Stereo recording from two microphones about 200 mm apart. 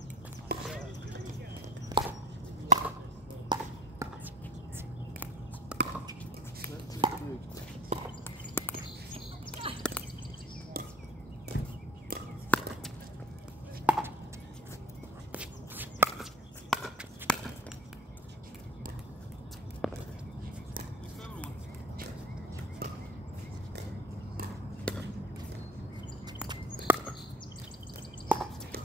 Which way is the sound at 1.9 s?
20° right (ahead or behind).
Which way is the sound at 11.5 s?
60° left (ahead or behind).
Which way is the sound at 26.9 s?
10° right (ahead or behind).